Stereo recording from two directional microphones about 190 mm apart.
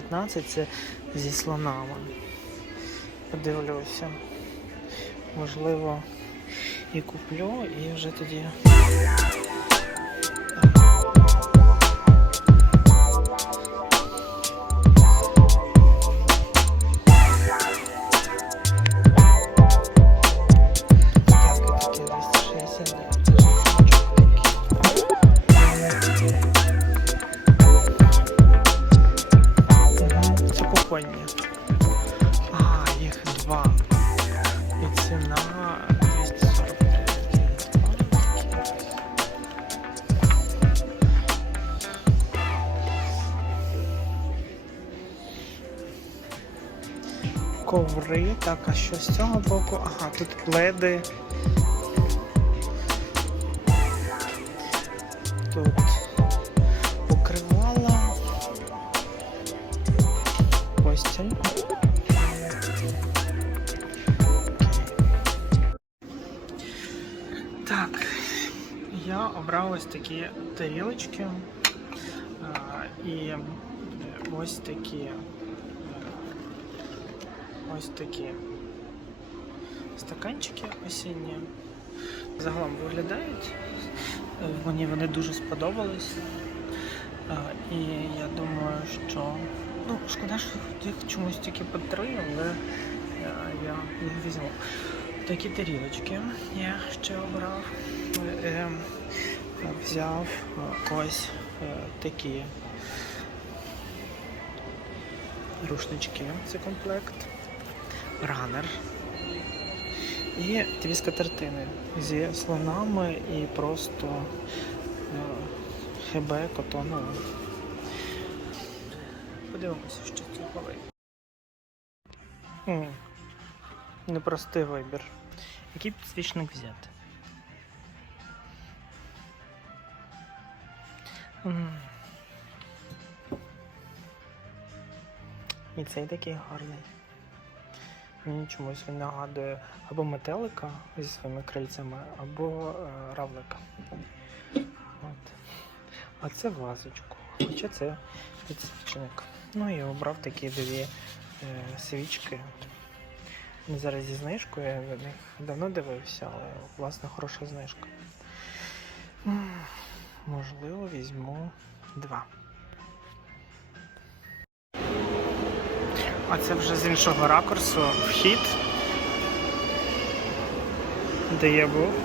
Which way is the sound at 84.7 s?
5° left (ahead or behind).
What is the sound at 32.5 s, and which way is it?
Music, 5° left (ahead or behind).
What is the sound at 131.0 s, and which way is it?
Music, 5° left (ahead or behind).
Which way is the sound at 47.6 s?
10° left (ahead or behind).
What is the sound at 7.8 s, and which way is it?
Music, 10° left (ahead or behind).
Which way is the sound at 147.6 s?
10° left (ahead or behind).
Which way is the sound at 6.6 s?
10° left (ahead or behind).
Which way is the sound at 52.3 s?
Centre (ahead or behind).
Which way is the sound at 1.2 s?
10° left (ahead or behind).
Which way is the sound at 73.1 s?
Centre (ahead or behind).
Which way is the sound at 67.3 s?
Centre (ahead or behind).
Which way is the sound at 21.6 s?
Centre (ahead or behind).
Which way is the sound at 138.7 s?
10° left (ahead or behind).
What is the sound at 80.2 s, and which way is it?
Speech, centre (ahead or behind).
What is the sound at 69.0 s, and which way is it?
Speech, 5° right (ahead or behind).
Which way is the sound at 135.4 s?
5° left (ahead or behind).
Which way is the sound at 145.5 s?
10° left (ahead or behind).